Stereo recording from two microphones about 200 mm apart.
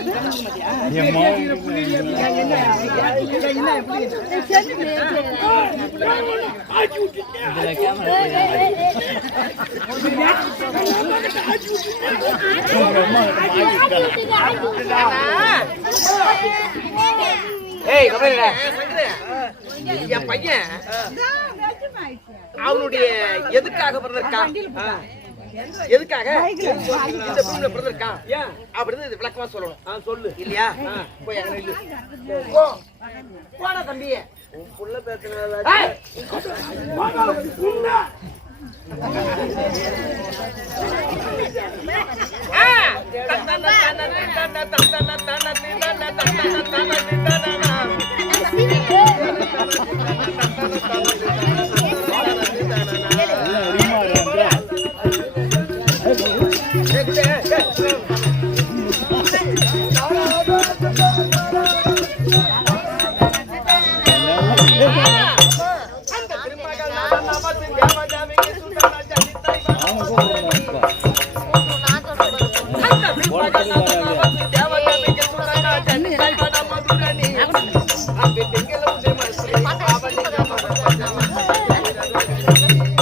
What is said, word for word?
ஏய் கபல என் பையன் அவனுடைய எதுக்காக பிறந்திருக்கான் எதுக்காக இந்த பூமியில பிறந்திருக்கான் அப்படின்னு விளக்கமா சொல்லணும் சொல்லு இல்லையா போய் அங்க நில்லு போ போடா தம்பி உன் புள்ள பேசுனதா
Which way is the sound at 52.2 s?
5° left (ahead or behind).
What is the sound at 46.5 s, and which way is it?
Music, 5° left (ahead or behind).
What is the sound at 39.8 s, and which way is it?
Speech, 65° left (ahead or behind).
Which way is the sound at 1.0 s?
55° left (ahead or behind).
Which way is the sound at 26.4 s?
35° right (ahead or behind).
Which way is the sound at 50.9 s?
5° left (ahead or behind).